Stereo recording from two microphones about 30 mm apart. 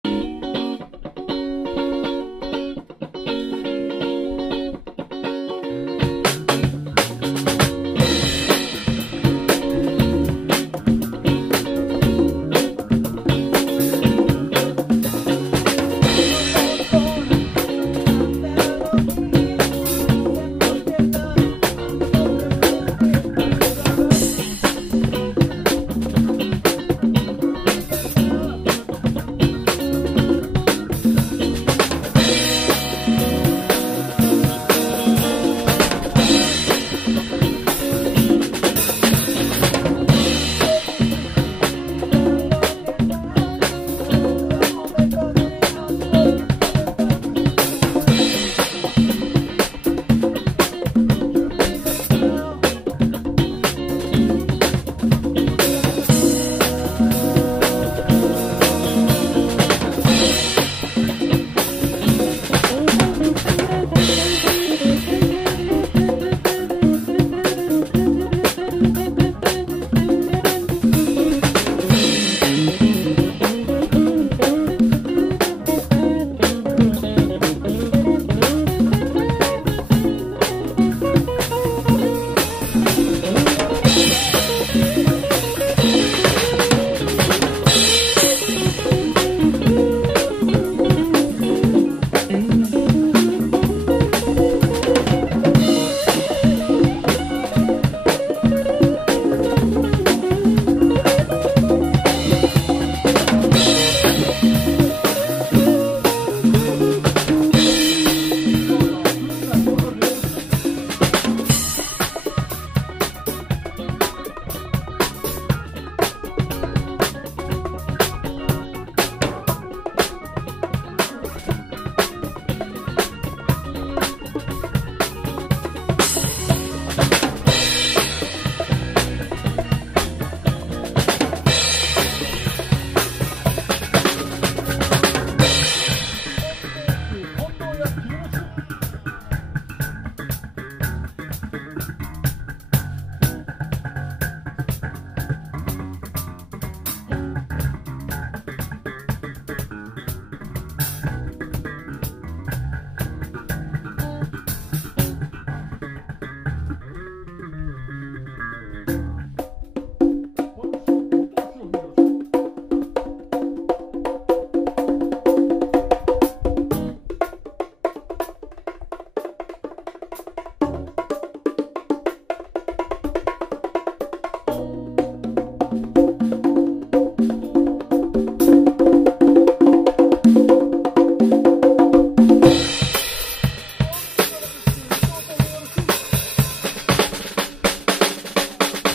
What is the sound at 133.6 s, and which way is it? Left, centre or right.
Drum, right.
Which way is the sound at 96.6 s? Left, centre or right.
Right.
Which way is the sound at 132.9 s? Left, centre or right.
Centre.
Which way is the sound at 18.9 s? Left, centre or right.
Right.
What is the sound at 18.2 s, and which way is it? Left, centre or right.
Music, right.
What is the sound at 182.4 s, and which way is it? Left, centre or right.
Drum kit, right.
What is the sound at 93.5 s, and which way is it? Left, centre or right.
Music, right.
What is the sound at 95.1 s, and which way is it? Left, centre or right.
Drum, right.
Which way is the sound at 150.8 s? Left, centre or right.
Right.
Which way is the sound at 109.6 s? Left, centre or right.
Right.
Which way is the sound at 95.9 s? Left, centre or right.
Right.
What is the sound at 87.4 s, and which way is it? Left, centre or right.
Drum kit, right.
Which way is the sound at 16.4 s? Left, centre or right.
Right.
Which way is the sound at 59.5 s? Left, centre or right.
Right.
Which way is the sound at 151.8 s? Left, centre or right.
Right.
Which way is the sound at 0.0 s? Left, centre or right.
Right.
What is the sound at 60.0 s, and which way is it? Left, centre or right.
Drum kit, right.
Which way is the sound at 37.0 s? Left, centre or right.
Right.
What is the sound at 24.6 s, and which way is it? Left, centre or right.
Music, right.